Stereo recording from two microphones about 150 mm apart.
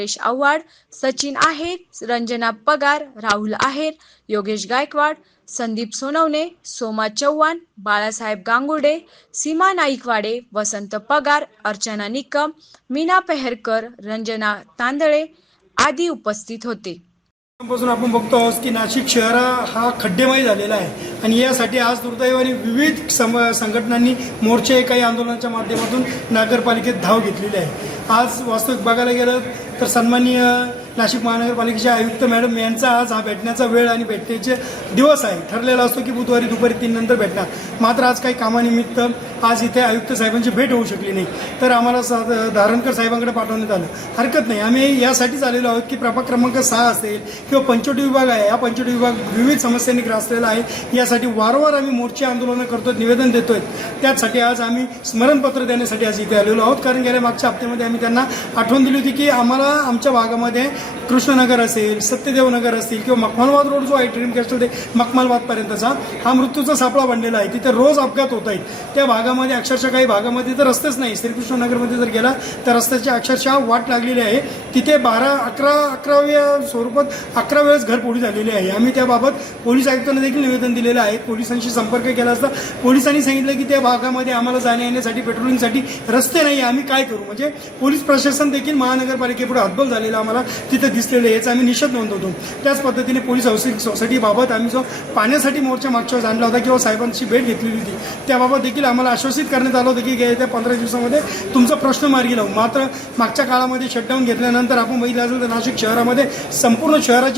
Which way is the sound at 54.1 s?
30° left (ahead or behind).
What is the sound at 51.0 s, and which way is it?
A man's voice, 35° left (ahead or behind).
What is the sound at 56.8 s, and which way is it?
A man's voice, 30° left (ahead or behind).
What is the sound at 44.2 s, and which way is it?
A man's voice, 30° left (ahead or behind).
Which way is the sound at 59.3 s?
30° left (ahead or behind).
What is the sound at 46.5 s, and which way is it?
A man's voice, 30° left (ahead or behind).